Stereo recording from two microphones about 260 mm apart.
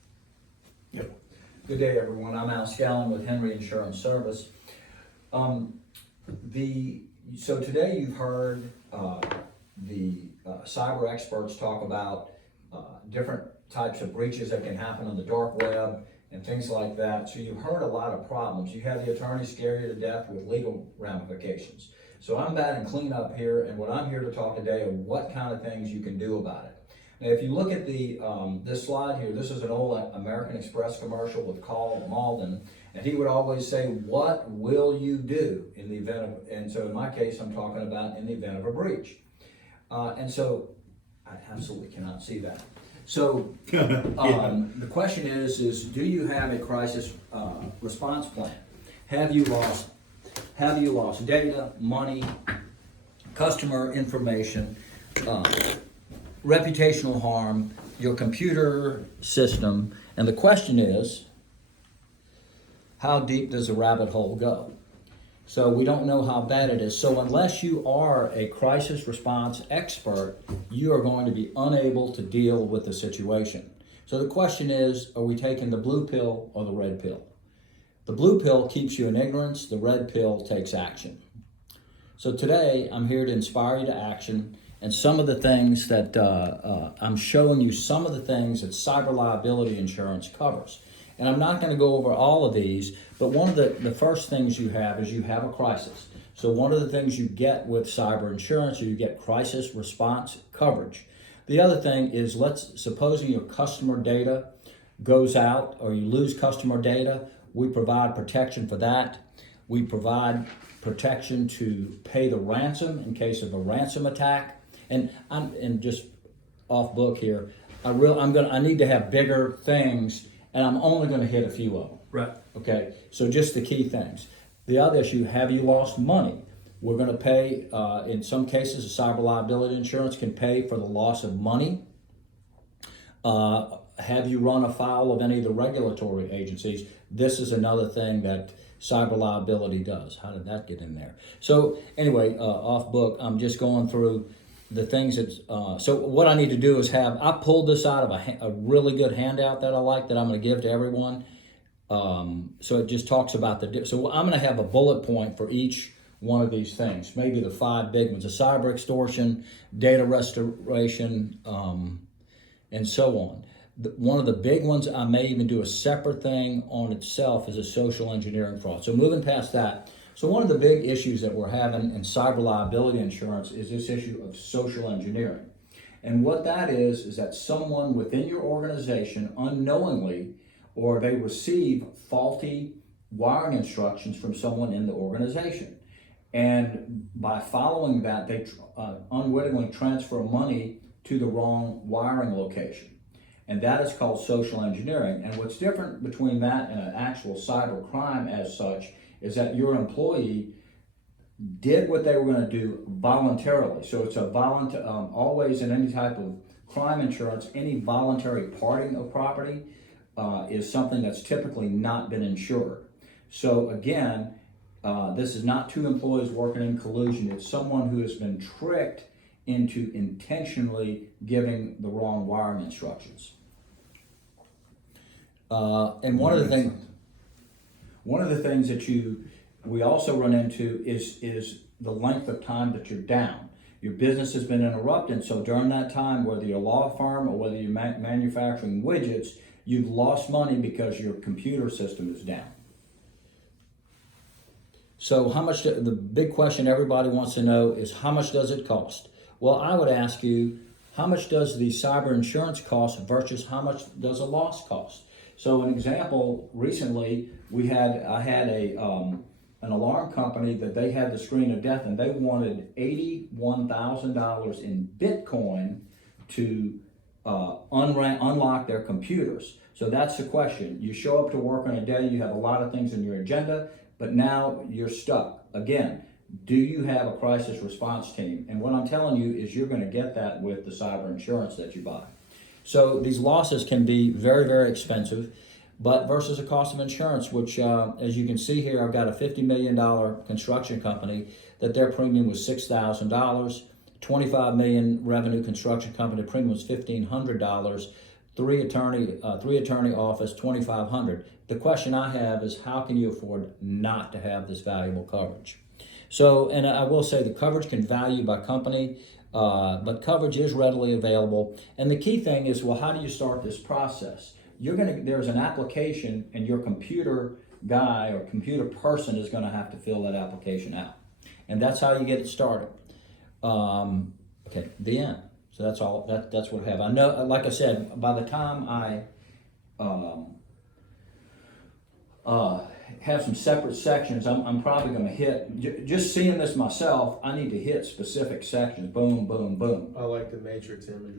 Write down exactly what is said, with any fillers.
Yep. Good day, everyone. I'm Al Scallon with Henry Insurance Service. Um, the so today you've heard uh, the uh, cyber experts talk about uh, different types of breaches that can happen on the dark web and things like that. So you've heard a lot of problems. You had the attorney scare you to death with legal ramifications. So I'm batting clean up here, and what I'm here to talk today are what kind of things you can do about it. Now, if you look at the um, this slide here, this is an old American Express commercial with Carl Malden, and he would always say, "What will you do in the event of?" And so, in my case, I'm talking about in the event of a breach. Uh, and so, I absolutely cannot see that. So, um, the question is: is do you have a crisis uh, response plan? Have you lost? Have you lost data, money, customer information? Uh, reputational harm, your computer system, and the question is, how deep does the rabbit hole go? So we don't know how bad it is. So unless you are a crisis response expert, you are going to be unable to deal with the situation. So the question is, are we taking the blue pill or the red pill? The blue pill keeps you in ignorance, the red pill takes action. So today, I'm here to inspire you to action. And some of the things that uh, uh, I'm showing you, some of the things that cyber liability insurance covers. And I'm not going to go over all of these, but one of the, the first things you have is you have a crisis. So one of the things you get with cyber insurance is you get crisis response coverage. The other thing is, let's supposing your customer data goes out or you lose customer data, we provide protection for that. We provide protection to pay the ransom in case of a ransom attack. And I'm and just off book here. I real I'm gonna I need to have bigger things, and I'm only going to hit a few of them. Right. Okay. So just the key things. The other issue: have you lost money? We're going to pay. Uh, in some cases, cyber liability insurance can pay for the loss of money. Uh, have you run afoul of any of the regulatory agencies? This is another thing that cyber liability does. How did that get in there? So anyway, uh, off book. I'm just going through the things that, uh, so what I need to do is have, I pulled this out of a, a really good handout that I like that I'm going to give to everyone. Um, so it just talks about the, so I'm going to have a bullet point for each one of these things, maybe the five big ones, the cyber extortion, data restoration, um, and so on. The, one of the big ones, I may even do a separate thing on itself, is a social engineering fraud. So moving past that, so one of the big issues that we're having in cyber liability insurance is this issue of social engineering. And what that is, is that someone within your organization unknowingly, or they receive faulty wiring instructions from someone in the organization. And by following that, they uh, unwittingly transfer money to the wrong wiring location. And that is called social engineering. And what's different between that and an actual cyber crime as such is that your employee did what they were going to do voluntarily. So it's a voluntary, um, always in any type of crime insurance, any voluntary parting of property uh, is something that's typically not been insured. So again, uh, this is not two employees working in collusion. It's someone who has been tricked into intentionally giving the wrong wiring instructions. Uh, and one of the things, one of the things that you we also run into is is the length of time that you're down. Your business has been interrupted, so during that time, whether you're a law firm or whether you're ma- manufacturing widgets, you've lost money because your computer system is down. So how much, do, the big question everybody wants to know is how much does it cost? Well, I would ask you, how much does the cyber insurance cost versus how much does a loss cost? So an example, recently we had, I had a, um, an alarm company that they had the screen of death and they wanted eighty-one thousand dollars in Bitcoin to uh, unra- unlock their computers. So that's the question. You show up to work on a day, you have a lot of things in your agenda, but now you're stuck. Again, do you have a crisis response team? And what I'm telling you is you're going to get that with the cyber insurance that you buy. So these losses can be very, very expensive, but versus the cost of insurance, which uh, as you can see here, I've got a fifty million dollars construction company that their premium was six thousand dollars, twenty-five million dollars revenue construction company premium was fifteen hundred dollars, three attorney, uh, three attorney office, twenty-five hundred dollars. The question I have is how can you afford not to have this valuable coverage? So, and I will say the coverage can vary by company, uh, but coverage is readily available. And the key thing is, well, how do you start this process? You're gonna, there's an application and your computer guy or computer person is gonna have to fill that application out. And that's how you get it started. Um, okay, the end. So that's all, that, that's what I have. I know, like I said, by the time I um, uh, have some separate sections, I'm, I'm probably gonna hit, j- just seeing this myself, I need to hit specific sections, boom, boom, boom. I like the matrix imagery.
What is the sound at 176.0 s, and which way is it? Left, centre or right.
A man's voice, left.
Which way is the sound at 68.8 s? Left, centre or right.
Left.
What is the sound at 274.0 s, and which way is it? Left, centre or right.
Speech, left.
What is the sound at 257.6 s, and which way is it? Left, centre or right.
Speech, left.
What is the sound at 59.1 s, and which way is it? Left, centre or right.
Speech, centre.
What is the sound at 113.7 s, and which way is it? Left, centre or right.
Speech, left.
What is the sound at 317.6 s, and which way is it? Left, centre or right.
Speech, left.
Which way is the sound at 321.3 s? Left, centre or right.
Left.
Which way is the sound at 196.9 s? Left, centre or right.
Left.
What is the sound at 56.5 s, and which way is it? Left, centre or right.
Speech, centre.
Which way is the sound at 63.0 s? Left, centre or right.
Centre.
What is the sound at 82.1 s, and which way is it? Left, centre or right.
Speech, left.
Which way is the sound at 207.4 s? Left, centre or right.
Left.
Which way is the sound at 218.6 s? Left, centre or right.
Left.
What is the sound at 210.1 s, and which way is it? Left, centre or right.
Speech, left.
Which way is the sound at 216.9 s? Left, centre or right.
Left.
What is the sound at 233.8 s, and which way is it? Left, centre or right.
Speech, left.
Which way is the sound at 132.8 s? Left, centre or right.
Left.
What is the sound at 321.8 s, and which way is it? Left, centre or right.
Speech, left.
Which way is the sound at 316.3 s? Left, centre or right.
Left.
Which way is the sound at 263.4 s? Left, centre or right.
Left.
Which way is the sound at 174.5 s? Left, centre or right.
Left.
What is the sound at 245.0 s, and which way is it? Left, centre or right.
Speech, centre.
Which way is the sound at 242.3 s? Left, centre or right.
Left.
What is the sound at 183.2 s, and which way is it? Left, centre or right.
Speech, left.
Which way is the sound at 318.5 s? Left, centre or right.
Left.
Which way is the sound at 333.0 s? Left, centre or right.
Left.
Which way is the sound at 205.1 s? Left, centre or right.
Left.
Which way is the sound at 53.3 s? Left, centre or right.
Centre.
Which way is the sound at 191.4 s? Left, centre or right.
Left.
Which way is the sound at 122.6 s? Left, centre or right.
Left.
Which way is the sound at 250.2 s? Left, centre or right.
Left.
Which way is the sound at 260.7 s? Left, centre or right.
Left.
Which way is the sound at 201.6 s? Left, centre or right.
Left.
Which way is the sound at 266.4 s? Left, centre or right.
Left.